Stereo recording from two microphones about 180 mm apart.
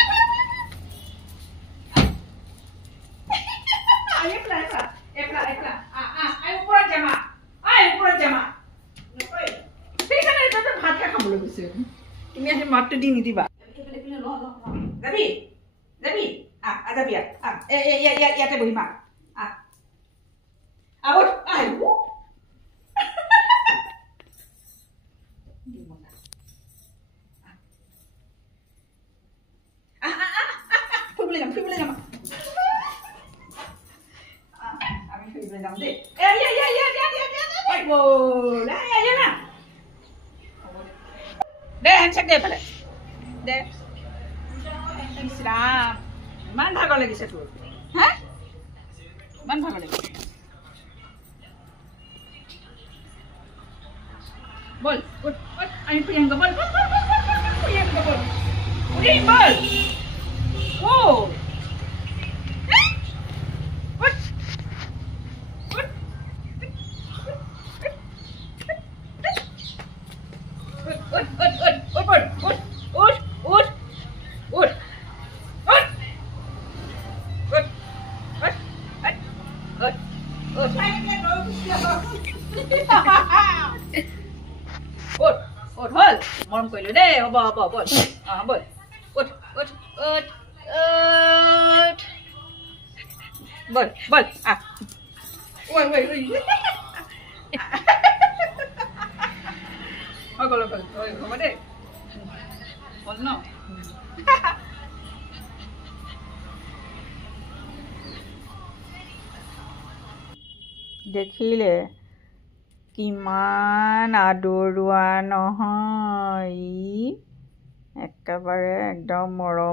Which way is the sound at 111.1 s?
25° left (ahead or behind).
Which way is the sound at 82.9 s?
25° right (ahead or behind).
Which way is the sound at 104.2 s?
20° right (ahead or behind).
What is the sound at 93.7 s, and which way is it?
Music, 15° right (ahead or behind).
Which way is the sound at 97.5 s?
Centre (ahead or behind).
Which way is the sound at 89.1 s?
15° right (ahead or behind).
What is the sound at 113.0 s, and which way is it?
Speech, 20° left (ahead or behind).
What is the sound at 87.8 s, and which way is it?
Speech, 20° left (ahead or behind).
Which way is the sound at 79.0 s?
15° right (ahead or behind).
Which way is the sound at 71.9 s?
25° right (ahead or behind).